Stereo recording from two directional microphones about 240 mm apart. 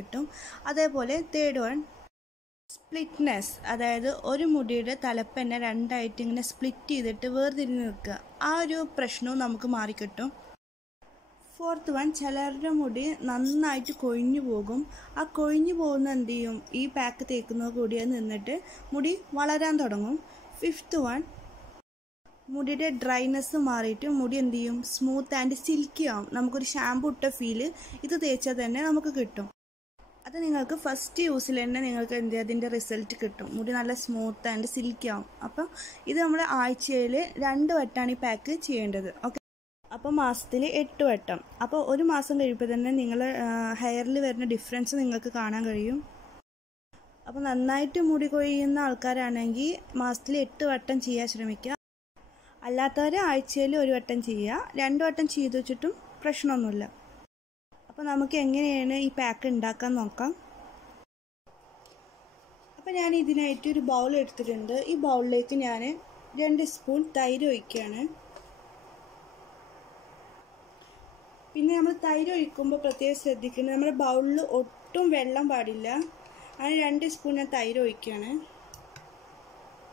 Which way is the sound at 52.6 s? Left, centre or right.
Centre.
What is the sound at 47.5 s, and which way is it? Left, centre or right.
Speech, centre.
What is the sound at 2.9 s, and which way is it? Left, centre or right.
A woman's voice, centre.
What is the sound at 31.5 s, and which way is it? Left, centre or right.
Speech, centre.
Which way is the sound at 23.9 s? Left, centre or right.
Centre.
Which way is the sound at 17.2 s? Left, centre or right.
Right.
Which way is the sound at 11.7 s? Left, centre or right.
Centre.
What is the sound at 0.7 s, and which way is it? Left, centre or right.
A woman's voice, centre.